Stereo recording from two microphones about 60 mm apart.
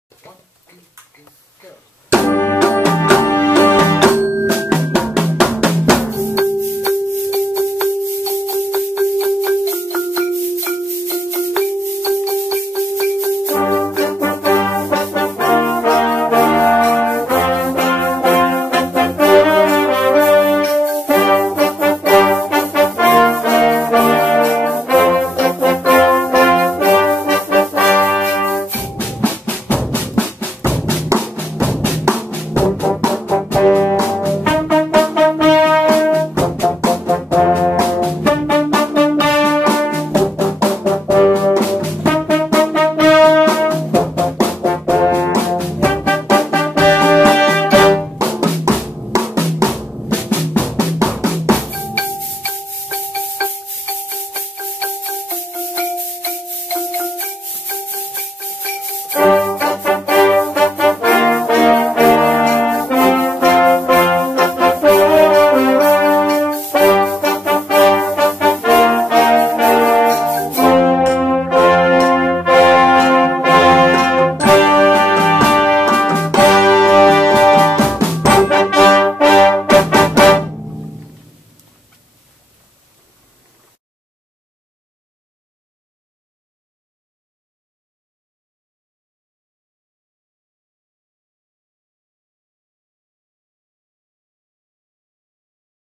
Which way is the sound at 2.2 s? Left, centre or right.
Left.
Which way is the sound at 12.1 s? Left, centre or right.
Right.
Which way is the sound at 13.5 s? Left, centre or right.
Left.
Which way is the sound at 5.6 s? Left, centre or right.
Centre.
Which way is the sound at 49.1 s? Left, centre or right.
Right.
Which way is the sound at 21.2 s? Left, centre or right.
Centre.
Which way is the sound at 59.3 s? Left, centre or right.
Centre.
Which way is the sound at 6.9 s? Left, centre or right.
Right.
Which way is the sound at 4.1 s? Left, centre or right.
Right.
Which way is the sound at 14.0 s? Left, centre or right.
Left.